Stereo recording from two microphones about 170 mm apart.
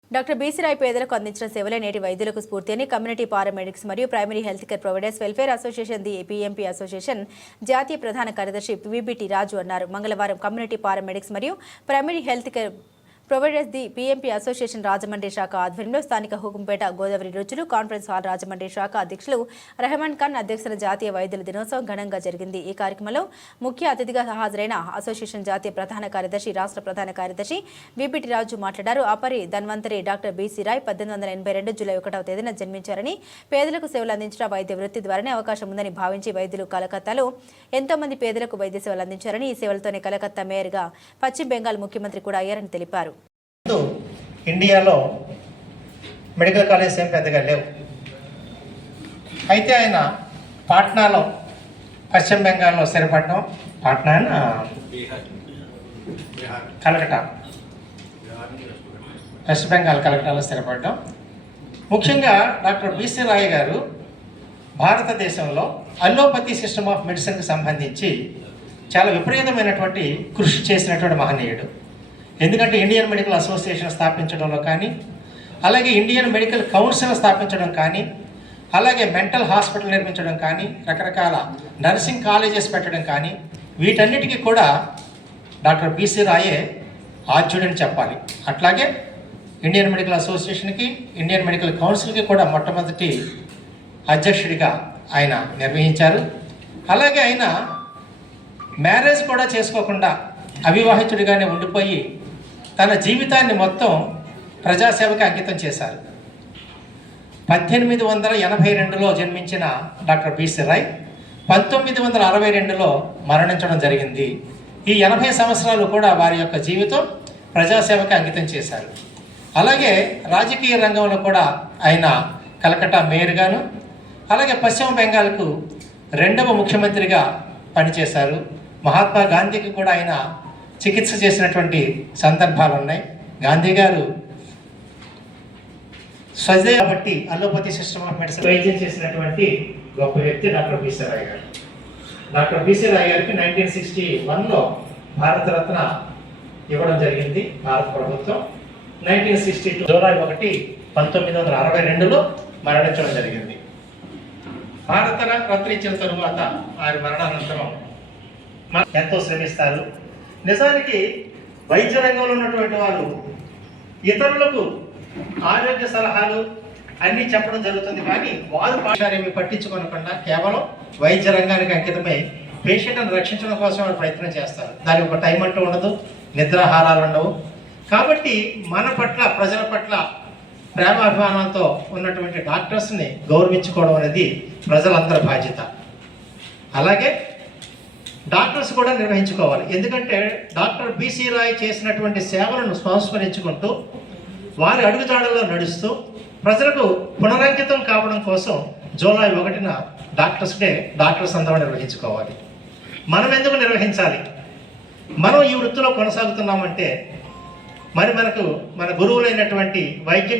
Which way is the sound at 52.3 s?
Centre (ahead or behind).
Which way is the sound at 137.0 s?
20° left (ahead or behind).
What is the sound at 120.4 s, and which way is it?
Speech, 35° left (ahead or behind).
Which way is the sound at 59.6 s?
Centre (ahead or behind).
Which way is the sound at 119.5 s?
Centre (ahead or behind).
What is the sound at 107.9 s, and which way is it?
Speech, 35° left (ahead or behind).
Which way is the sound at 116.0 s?
35° left (ahead or behind).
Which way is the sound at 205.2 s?
Centre (ahead or behind).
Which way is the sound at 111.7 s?
35° left (ahead or behind).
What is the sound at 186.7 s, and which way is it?
A man's voice, centre (ahead or behind).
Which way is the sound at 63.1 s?
Centre (ahead or behind).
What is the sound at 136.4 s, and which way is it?
A man's voice, centre (ahead or behind).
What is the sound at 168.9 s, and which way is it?
A man's voice, 5° left (ahead or behind).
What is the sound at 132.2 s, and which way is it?
A man's voice, centre (ahead or behind).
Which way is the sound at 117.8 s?
Centre (ahead or behind).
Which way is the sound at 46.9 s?
10° right (ahead or behind).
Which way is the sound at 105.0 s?
Centre (ahead or behind).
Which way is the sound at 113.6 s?
Centre (ahead or behind).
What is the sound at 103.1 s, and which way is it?
A man's voice, centre (ahead or behind).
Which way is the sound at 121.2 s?
Centre (ahead or behind).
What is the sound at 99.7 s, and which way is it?
A man's voice, centre (ahead or behind).